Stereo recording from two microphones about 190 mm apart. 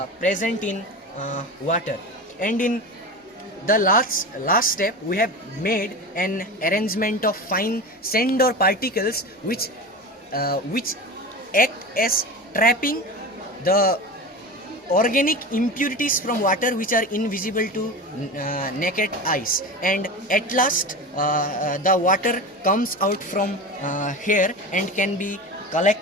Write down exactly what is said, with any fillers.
present in uh, water. And in the last last step, we have made an arrangement of fine sand or particles which uh, which act as trapping the organic impurities from water which are invisible to uh, naked eyes. And at last uh, the water comes out from uh, here and can be collected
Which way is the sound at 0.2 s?
45° left (ahead or behind).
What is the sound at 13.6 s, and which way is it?
A woman's voice, 50° left (ahead or behind).